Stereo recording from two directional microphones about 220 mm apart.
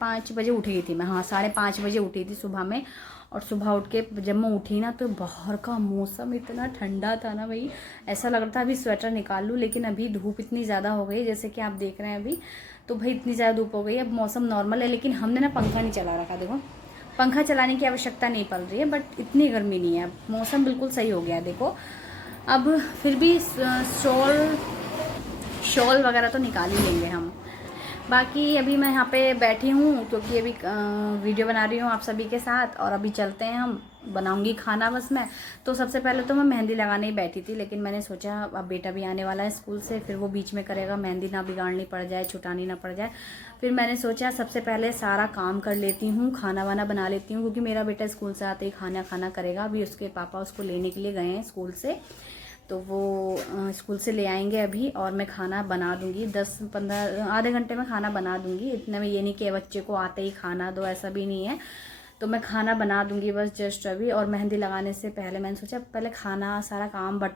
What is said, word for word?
पाँच बजे उठ गई थी मैं, हाँ साढ़े पाँच बजे उठी थी सुबह में। और सुबह उठ के जब मैं उठी ना तो बाहर का मौसम इतना ठंडा था ना भाई, ऐसा लग रहा था अभी स्वेटर निकाल लूँ, लेकिन अभी धूप इतनी ज़्यादा हो गई जैसे कि आप देख रहे हैं अभी, तो भाई इतनी ज़्यादा धूप हो गई। अब मौसम नॉर्मल है, लेकिन हमने ना पंखा नहीं चला रखा, देखो पंखा चलाने की आवश्यकता नहीं पड़ रही है, बट इतनी गर्मी नहीं है, मौसम बिल्कुल सही हो गया है। देखो अब फिर भी शॉल शॉल वगैरह तो निकाल ही लेंगे हम। बाकी अभी मैं यहाँ पे बैठी हूँ क्योंकि अभी वीडियो बना रही हूँ आप सभी के साथ, और अभी चलते हैं हम, बनाऊंगी खाना बस मैं। तो सबसे पहले तो मैं मेहंदी लगाने ही बैठी थी, लेकिन मैंने सोचा अब बेटा भी आने वाला है स्कूल से, फिर वो बीच में करेगा, मेहंदी ना बिगाड़नी पड़ जाए, छुटानी ना पड़ जाए। फिर मैंने सोचा सबसे पहले सारा काम कर लेती हूँ, खाना वाना बना लेती हूँ, क्योंकि मेरा बेटा स्कूल से आते ही खाना खाना करेगा। अभी उसके पापा उसको लेने के लिए गए हैं स्कूल से, तो वो स्कूल से ले आएंगे अभी, और मैं खाना बना दूंगी दस पंद्रह आधे घंटे में खाना बना दूंगी। इतना में ये नहीं कि बच्चे को आते ही खाना दो, ऐसा भी नहीं है, तो मैं खाना बना दूंगी बस जस्ट अभी। और मेहंदी लगाने से पहले मैंने सोचा पहले खाना सारा काम बट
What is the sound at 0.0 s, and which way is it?
A woman's voice, 5° left (ahead or behind).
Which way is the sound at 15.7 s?
30° right (ahead or behind).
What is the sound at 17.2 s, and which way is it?
A woman's voice, 5° left (ahead or behind).